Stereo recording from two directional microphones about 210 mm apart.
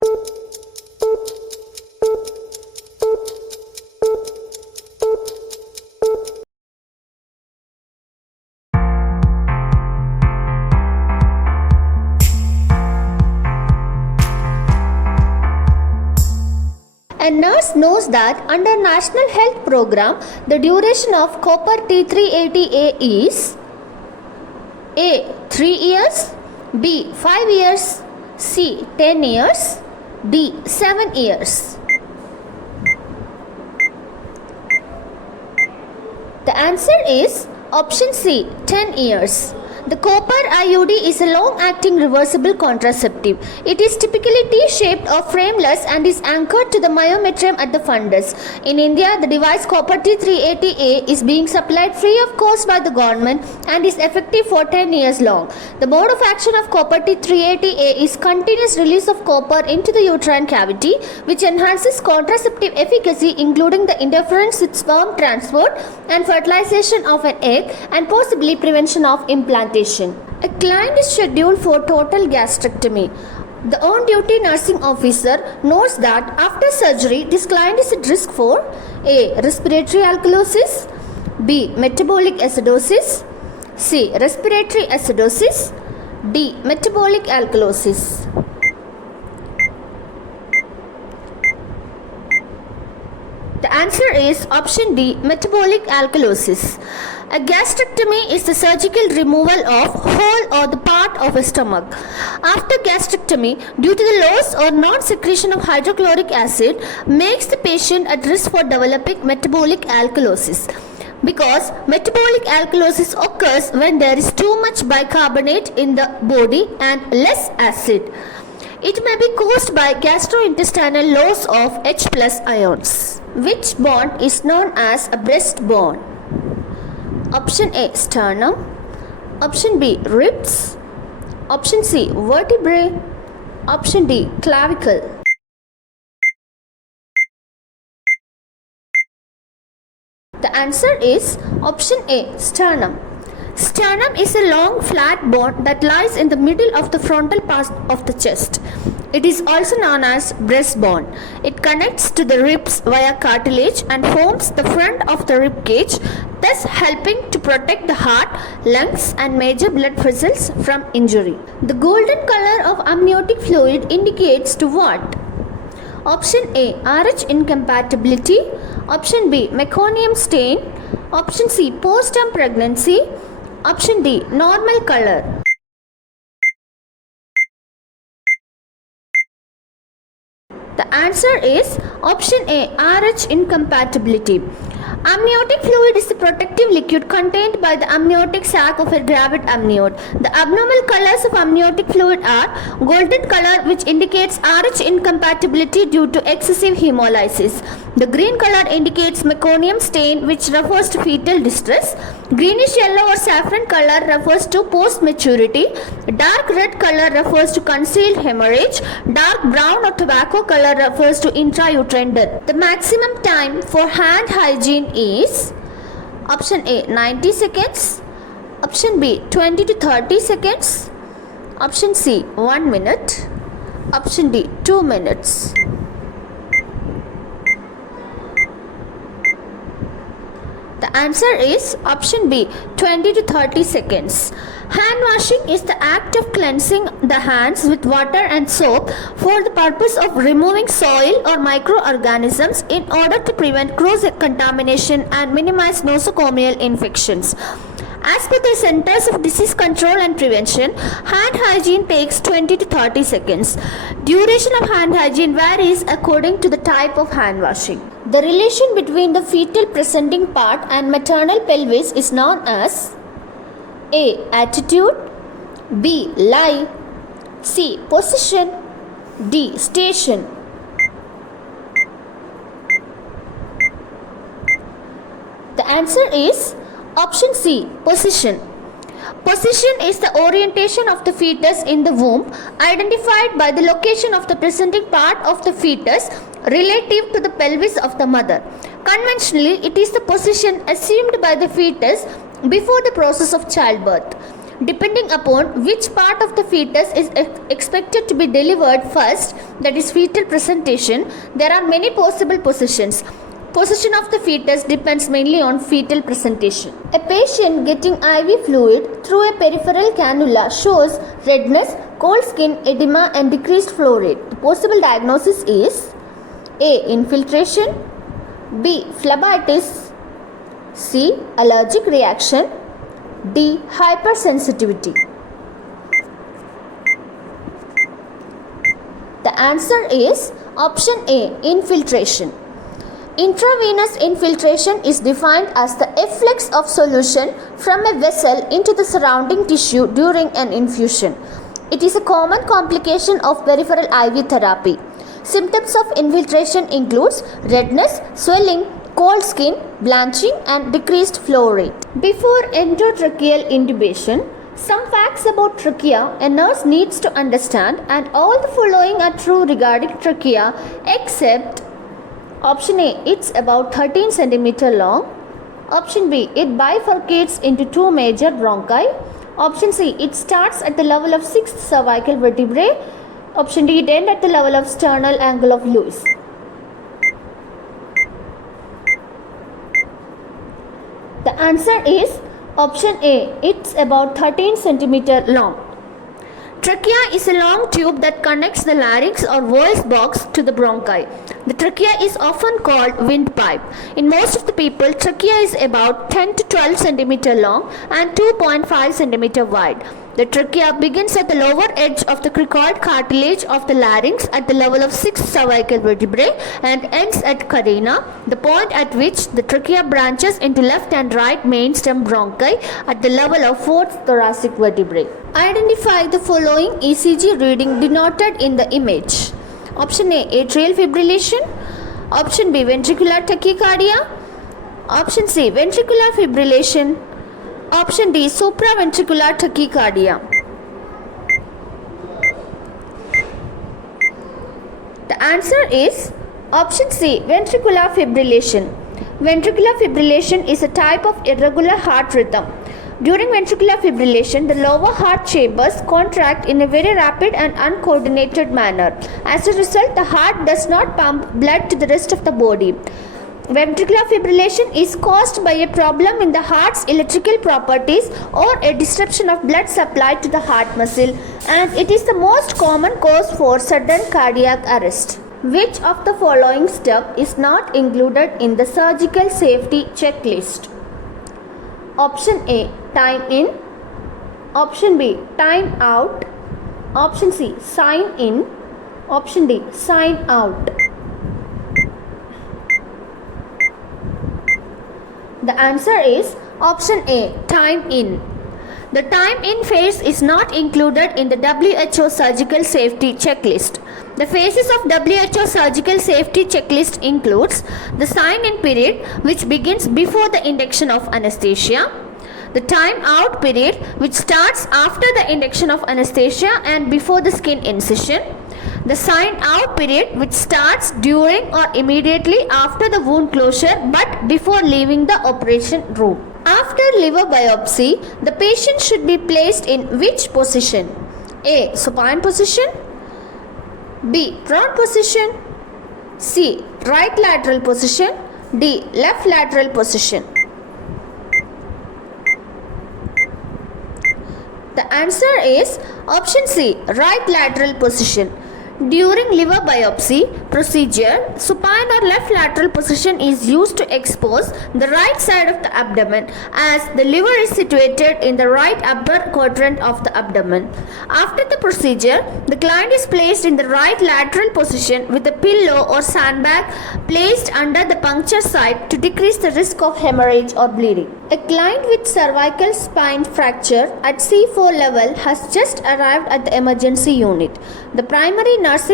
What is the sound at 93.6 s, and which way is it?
A woman's voice, 55° left (ahead or behind).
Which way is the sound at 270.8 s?
Centre (ahead or behind).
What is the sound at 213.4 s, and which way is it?
A woman's voice, 45° left (ahead or behind).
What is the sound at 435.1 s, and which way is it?
A woman's voice, 45° left (ahead or behind).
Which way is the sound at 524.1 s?
40° left (ahead or behind).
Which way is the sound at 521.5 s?
45° left (ahead or behind).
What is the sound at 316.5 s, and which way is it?
A woman's voice, 35° left (ahead or behind).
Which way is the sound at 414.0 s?
35° left (ahead or behind).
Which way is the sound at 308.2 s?
30° left (ahead or behind).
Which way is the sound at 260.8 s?
30° left (ahead or behind).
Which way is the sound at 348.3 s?
20° left (ahead or behind).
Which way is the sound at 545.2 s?
55° left (ahead or behind).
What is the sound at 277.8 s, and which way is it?
A woman's voice, 50° left (ahead or behind).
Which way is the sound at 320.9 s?
35° left (ahead or behind).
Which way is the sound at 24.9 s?
45° left (ahead or behind).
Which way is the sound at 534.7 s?
40° left (ahead or behind).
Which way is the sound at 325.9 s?
Centre (ahead or behind).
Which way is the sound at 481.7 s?
Centre (ahead or behind).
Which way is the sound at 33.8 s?
Centre (ahead or behind).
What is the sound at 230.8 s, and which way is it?
A woman's voice, 50° left (ahead or behind).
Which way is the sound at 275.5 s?
35° left (ahead or behind).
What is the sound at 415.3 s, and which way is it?
A woman's voice, 40° left (ahead or behind).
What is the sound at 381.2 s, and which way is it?
A woman's voice, 35° left (ahead or behind).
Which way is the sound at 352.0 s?
35° left (ahead or behind).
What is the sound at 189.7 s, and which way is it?
A woman's voice, 50° left (ahead or behind).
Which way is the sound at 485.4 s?
35° left (ahead or behind).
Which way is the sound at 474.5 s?
35° left (ahead or behind).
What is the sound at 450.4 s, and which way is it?
A woman's voice, 40° left (ahead or behind).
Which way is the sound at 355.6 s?
40° left (ahead or behind).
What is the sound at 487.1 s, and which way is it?
A woman's voice, 35° left (ahead or behind).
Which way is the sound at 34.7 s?
Centre (ahead or behind).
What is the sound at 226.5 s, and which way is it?
Vehicle, centre (ahead or behind).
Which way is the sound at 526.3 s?
40° left (ahead or behind).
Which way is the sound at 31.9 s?
Centre (ahead or behind).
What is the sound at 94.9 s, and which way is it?
A woman's voice, 55° left (ahead or behind).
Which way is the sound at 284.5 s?
45° left (ahead or behind).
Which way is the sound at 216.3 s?
45° left (ahead or behind).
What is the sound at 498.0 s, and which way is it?
A woman's voice, 55° left (ahead or behind).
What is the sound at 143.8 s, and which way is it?
A woman's voice, 50° left (ahead or behind).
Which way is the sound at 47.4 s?
40° left (ahead or behind).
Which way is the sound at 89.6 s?
Centre (ahead or behind).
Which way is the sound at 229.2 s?
Centre (ahead or behind).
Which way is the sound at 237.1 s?
55° left (ahead or behind).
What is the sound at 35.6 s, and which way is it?
Beep, centre (ahead or behind).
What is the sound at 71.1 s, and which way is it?
A woman's voice, 40° left (ahead or behind).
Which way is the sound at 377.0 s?
Centre (ahead or behind).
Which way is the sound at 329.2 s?
25° left (ahead or behind).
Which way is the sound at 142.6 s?
40° left (ahead or behind).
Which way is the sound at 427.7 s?
40° left (ahead or behind).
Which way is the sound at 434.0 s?
Centre (ahead or behind).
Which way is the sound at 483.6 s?
Centre (ahead or behind).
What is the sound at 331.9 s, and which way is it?
A woman's voice, 25° left (ahead or behind).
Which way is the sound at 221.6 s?
45° left (ahead or behind).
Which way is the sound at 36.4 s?
35° left (ahead or behind).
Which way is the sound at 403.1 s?
55° left (ahead or behind).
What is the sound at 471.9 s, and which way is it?
A woman's voice, 35° left (ahead or behind).